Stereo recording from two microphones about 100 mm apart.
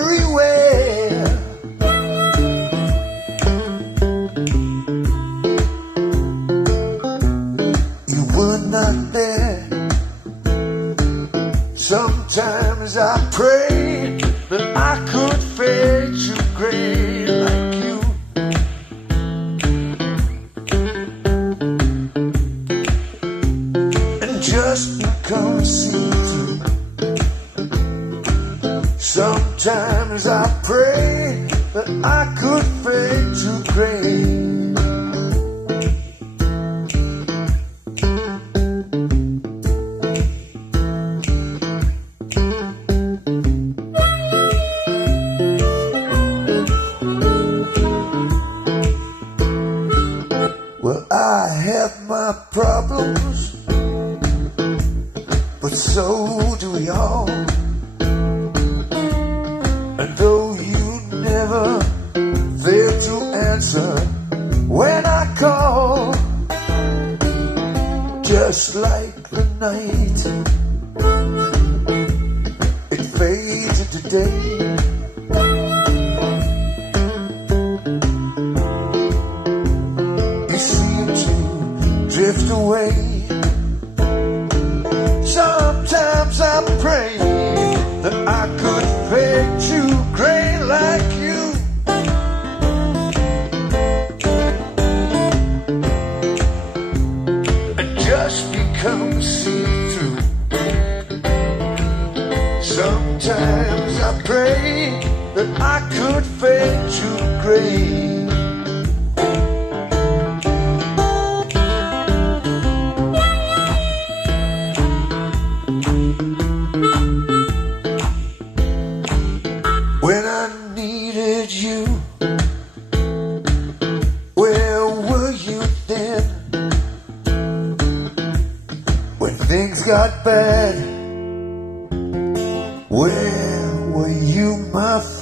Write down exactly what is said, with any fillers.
everywhere. You were not there. Sometimes I pray that I could fade to gray like you. And just come see through. Sometimes I pray that I could fade to gray. Well, I have my problems, but so do we all. And though you never fail to answer when I call, just like the night, it fades into day. Drift away. Sometimes I pray that I could fade to gray like you. And just become see-through. Sometimes I pray that I could fade to gray. When I needed you, where were you then? When things got bad, where were you, my friend?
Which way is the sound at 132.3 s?
25° right (ahead or behind).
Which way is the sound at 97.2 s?
Centre (ahead or behind).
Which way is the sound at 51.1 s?
45° right (ahead or behind).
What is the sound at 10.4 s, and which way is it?
Music, 30° right (ahead or behind).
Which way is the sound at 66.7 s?
25° right (ahead or behind).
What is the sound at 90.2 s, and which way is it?
Music, 20° right (ahead or behind).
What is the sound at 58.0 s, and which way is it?
Music, 25° right (ahead or behind).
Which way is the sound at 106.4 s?
20° right (ahead or behind).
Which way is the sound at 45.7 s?
45° right (ahead or behind).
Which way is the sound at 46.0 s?
30° right (ahead or behind).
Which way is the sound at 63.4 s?
35° right (ahead or behind).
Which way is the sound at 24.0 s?
30° right (ahead or behind).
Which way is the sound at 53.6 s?
25° right (ahead or behind).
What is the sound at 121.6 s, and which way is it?
Music, 20° right (ahead or behind).